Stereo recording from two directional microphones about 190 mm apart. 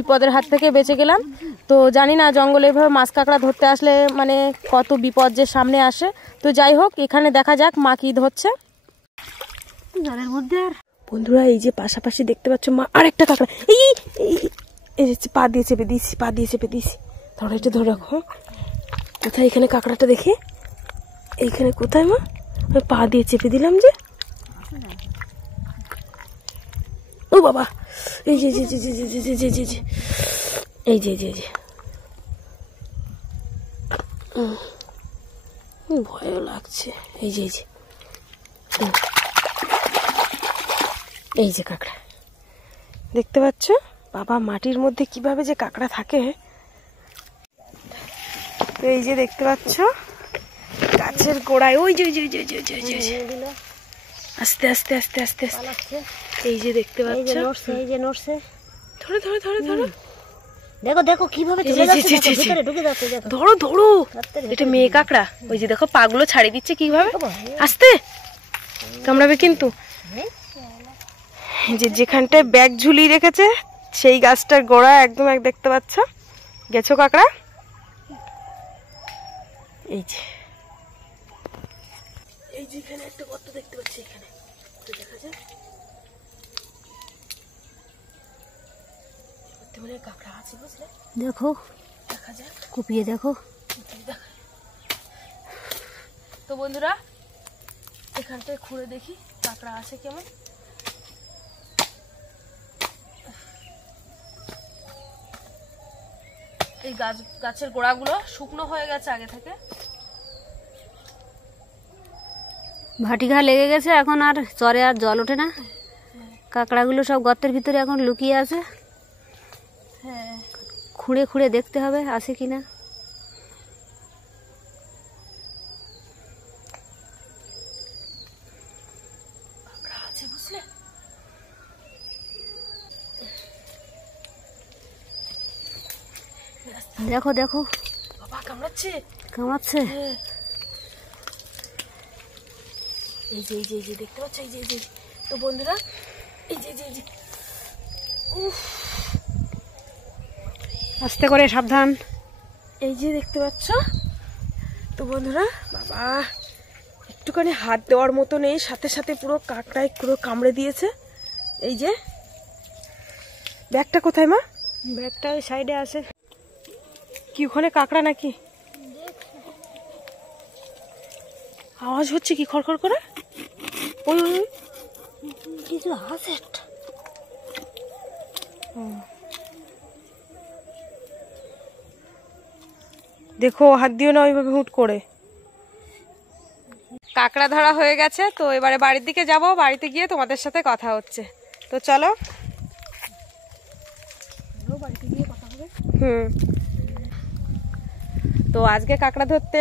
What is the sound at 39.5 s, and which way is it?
Liquid, 15° left (ahead or behind).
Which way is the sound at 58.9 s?
5° right (ahead or behind).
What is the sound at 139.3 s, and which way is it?
Speech, 10° left (ahead or behind).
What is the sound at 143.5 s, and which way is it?
Speech, 45° left (ahead or behind).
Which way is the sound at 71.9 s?
25° right (ahead or behind).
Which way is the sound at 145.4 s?
10° right (ahead or behind).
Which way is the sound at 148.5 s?
Centre (ahead or behind).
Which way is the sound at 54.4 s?
Centre (ahead or behind).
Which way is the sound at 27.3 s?
15° left (ahead or behind).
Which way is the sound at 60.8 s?
25° left (ahead or behind).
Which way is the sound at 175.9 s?
20° left (ahead or behind).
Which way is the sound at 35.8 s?
25° left (ahead or behind).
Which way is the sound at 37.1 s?
20° left (ahead or behind).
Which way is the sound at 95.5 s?
Centre (ahead or behind).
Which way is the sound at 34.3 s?
20° left (ahead or behind).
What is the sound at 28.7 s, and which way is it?
Snake, 15° left (ahead or behind).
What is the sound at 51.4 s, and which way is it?
Speech, 5° right (ahead or behind).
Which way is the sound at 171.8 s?
Centre (ahead or behind).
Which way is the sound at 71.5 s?
25° right (ahead or behind).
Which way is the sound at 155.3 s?
Centre (ahead or behind).